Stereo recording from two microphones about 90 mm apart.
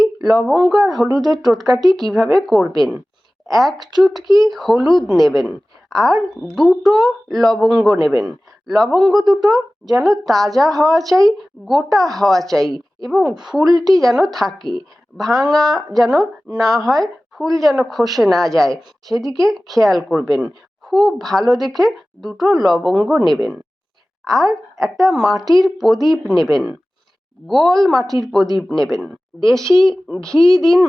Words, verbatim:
লবঙ্গ আর হলুদের টোটকাটি কিভাবে করবেন। এক চুটকি হলুদ নেবেন আর দুটো লবঙ্গ নেবেন। লবঙ্গ দুটো যেন তাজা হওয়া চাই, গোটা হওয়া চাই এবং ফুলটি যেন থাকে, ভাঙা যেন না হয়, ফুল যেন খসে না যায়, সেদিকে খেয়াল করবেন। খুব ভালো দেখে দুটো লবঙ্গ নেবেন আর একটা মাটির প্রদীপ নেবেন, গোল মাটির প্রদীপ নেবেন। দেশি ঘি দিন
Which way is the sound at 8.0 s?
Centre (ahead or behind).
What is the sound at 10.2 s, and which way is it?
Speech, centre (ahead or behind).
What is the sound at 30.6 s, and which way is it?
A woman's voice, 5° left (ahead or behind).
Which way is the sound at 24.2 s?
Centre (ahead or behind).